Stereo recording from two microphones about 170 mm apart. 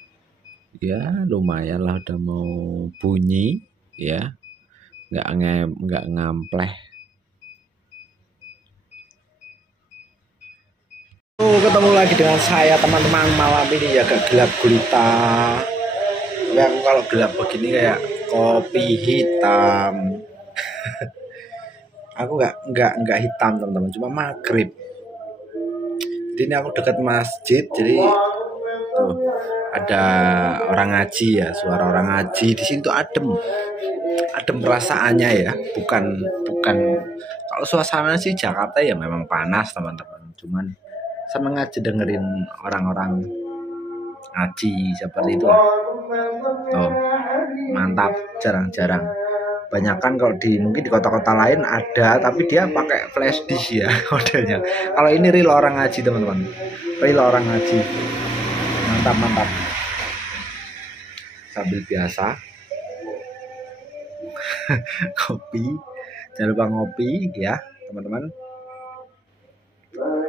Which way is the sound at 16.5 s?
5° left (ahead or behind).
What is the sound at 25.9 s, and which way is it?
Speech, 10° right (ahead or behind).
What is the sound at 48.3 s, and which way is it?
A man's voice, 15° left (ahead or behind).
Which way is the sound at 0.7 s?
55° right (ahead or behind).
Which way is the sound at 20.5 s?
Centre (ahead or behind).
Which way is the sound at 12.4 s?
Centre (ahead or behind).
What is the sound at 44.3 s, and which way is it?
Speech, 5° left (ahead or behind).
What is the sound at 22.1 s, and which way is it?
Speech, 10° right (ahead or behind).